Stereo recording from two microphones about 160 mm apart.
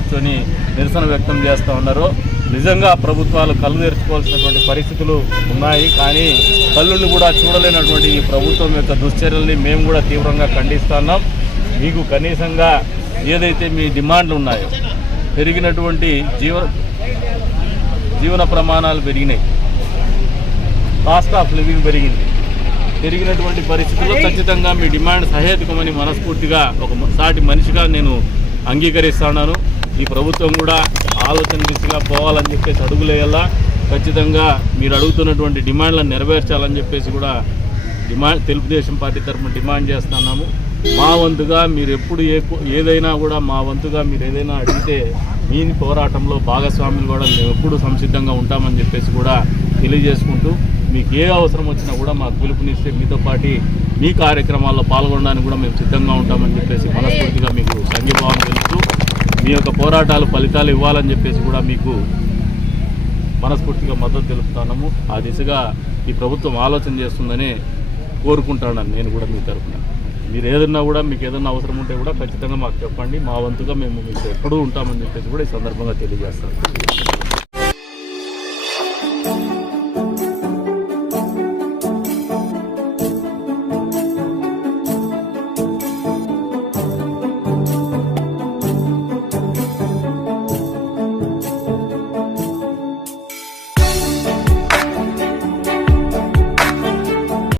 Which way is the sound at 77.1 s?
Centre (ahead or behind).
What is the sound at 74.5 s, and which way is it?
Speech, 15° right (ahead or behind).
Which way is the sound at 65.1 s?
15° right (ahead or behind).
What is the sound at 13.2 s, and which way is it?
A man's voice, 20° right (ahead or behind).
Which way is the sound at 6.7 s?
25° right (ahead or behind).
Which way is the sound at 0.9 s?
25° right (ahead or behind).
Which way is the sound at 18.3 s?
25° right (ahead or behind).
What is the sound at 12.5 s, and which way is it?
Speech, 10° right (ahead or behind).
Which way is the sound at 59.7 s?
15° right (ahead or behind).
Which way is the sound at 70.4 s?
15° right (ahead or behind).